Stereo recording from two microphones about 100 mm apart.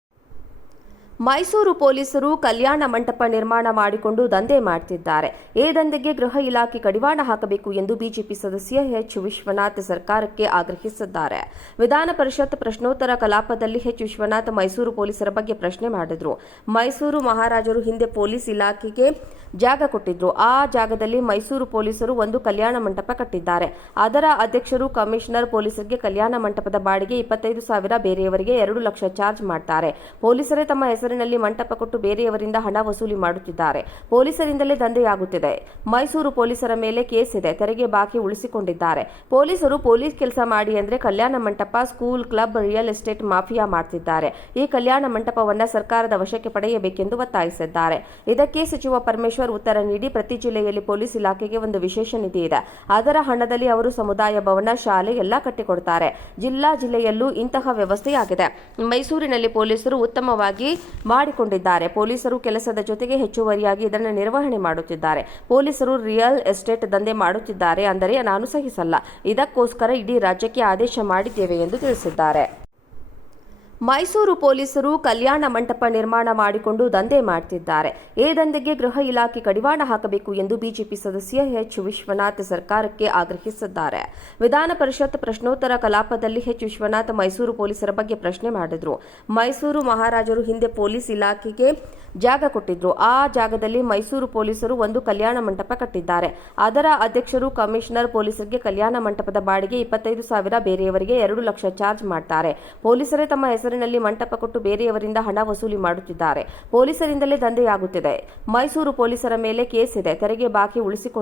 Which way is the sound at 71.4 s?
30° left (ahead or behind).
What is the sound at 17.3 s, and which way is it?
A woman's voice, 25° left (ahead or behind).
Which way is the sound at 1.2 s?
5° right (ahead or behind).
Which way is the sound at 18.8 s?
35° left (ahead or behind).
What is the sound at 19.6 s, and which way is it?
A woman's voice, 15° right (ahead or behind).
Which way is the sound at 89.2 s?
20° right (ahead or behind).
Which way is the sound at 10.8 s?
5° right (ahead or behind).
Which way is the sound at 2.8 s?
15° right (ahead or behind).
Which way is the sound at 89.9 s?
25° left (ahead or behind).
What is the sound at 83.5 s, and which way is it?
A woman's voice, 5° right (ahead or behind).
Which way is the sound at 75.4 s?
15° right (ahead or behind).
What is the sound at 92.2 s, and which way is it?
A woman's voice, 20° right (ahead or behind).